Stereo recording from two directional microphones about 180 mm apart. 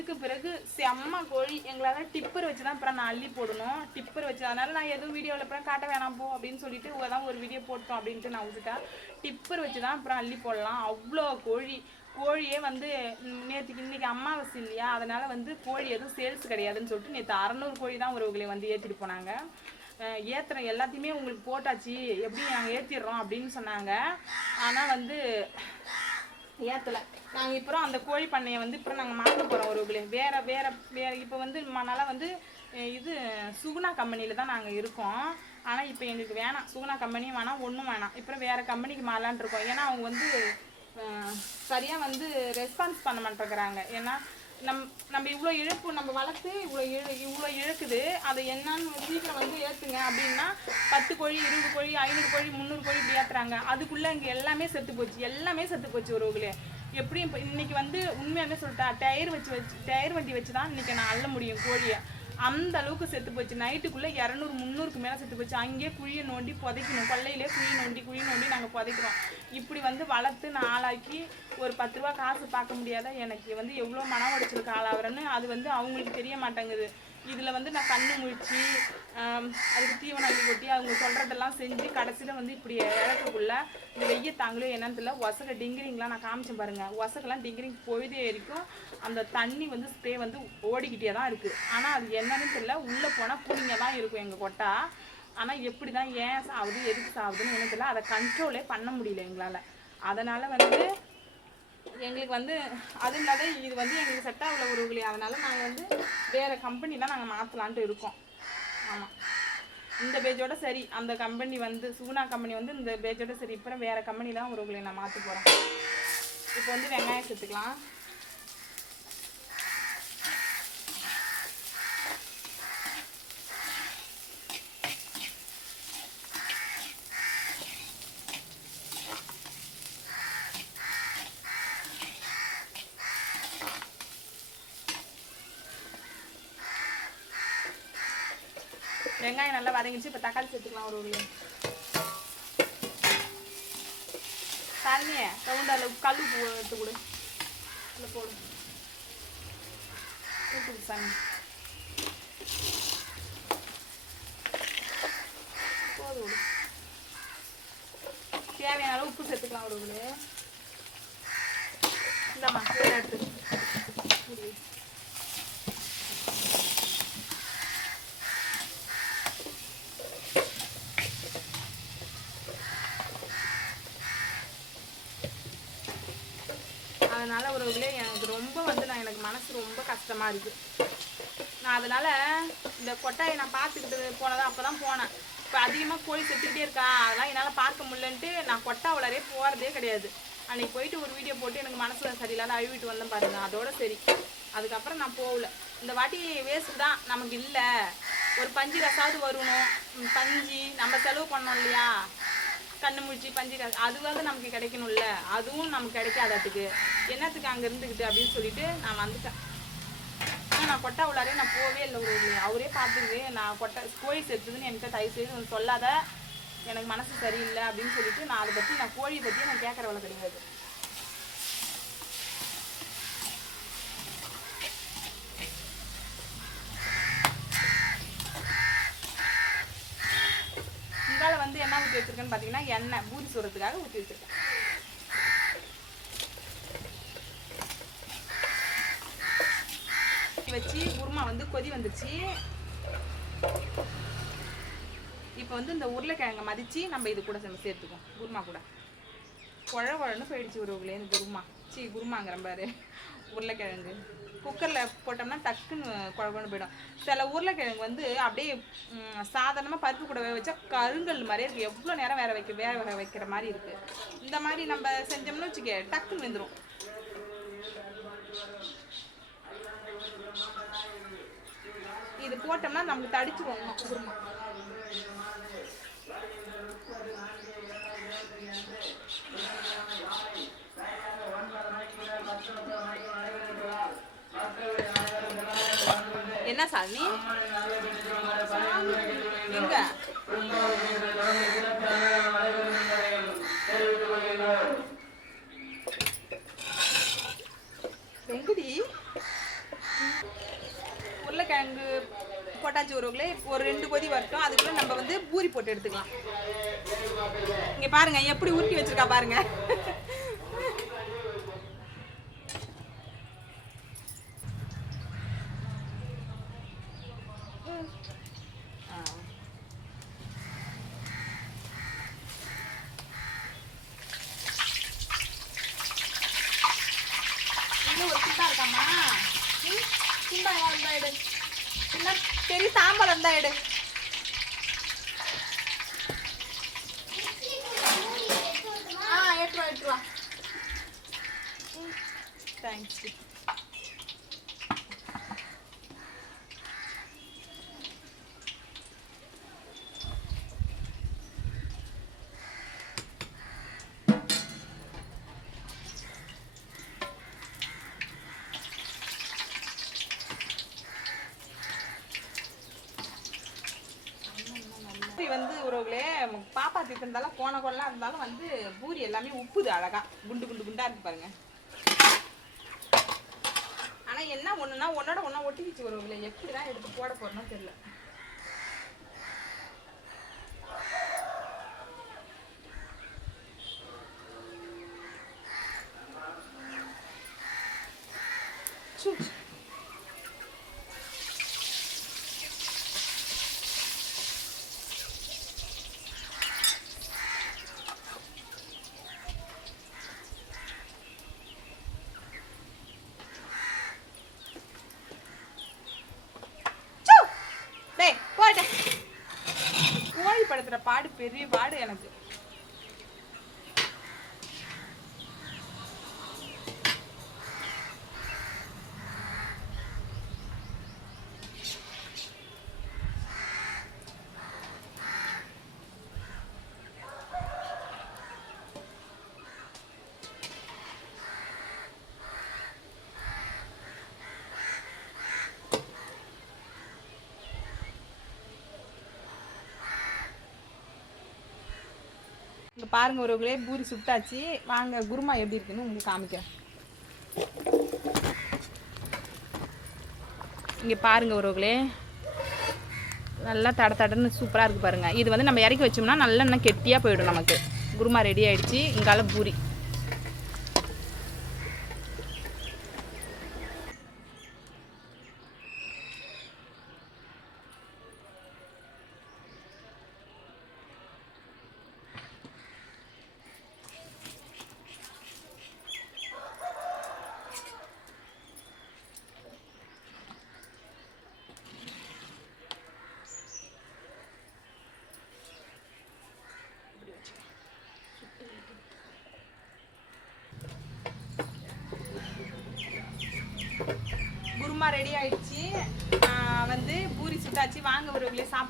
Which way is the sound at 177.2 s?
Centre (ahead or behind).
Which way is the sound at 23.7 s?
5° right (ahead or behind).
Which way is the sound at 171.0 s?
Centre (ahead or behind).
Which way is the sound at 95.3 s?
5° right (ahead or behind).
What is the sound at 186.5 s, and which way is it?
Sizzle, 5° right (ahead or behind).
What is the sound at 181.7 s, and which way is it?
Sizzle, centre (ahead or behind).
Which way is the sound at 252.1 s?
5° right (ahead or behind).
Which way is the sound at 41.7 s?
5° right (ahead or behind).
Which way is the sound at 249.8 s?
5° right (ahead or behind).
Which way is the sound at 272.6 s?
5° right (ahead or behind).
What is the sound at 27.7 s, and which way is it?
A woman's voice, 5° right (ahead or behind).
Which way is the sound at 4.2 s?
5° right (ahead or behind).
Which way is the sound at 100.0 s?
5° right (ahead or behind).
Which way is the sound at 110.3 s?
10° right (ahead or behind).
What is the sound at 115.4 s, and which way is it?
Speech, 40° left (ahead or behind).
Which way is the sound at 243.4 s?
35° left (ahead or behind).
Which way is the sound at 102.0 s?
5° right (ahead or behind).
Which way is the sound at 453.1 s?
5° right (ahead or behind).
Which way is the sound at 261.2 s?
5° right (ahead or behind).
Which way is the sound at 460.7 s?
15° right (ahead or behind).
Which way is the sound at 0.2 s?
5° right (ahead or behind).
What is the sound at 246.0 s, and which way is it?
A woman's voice, 5° right (ahead or behind).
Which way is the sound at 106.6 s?
5° right (ahead or behind).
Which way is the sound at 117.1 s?
5° right (ahead or behind).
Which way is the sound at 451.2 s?
Centre (ahead or behind).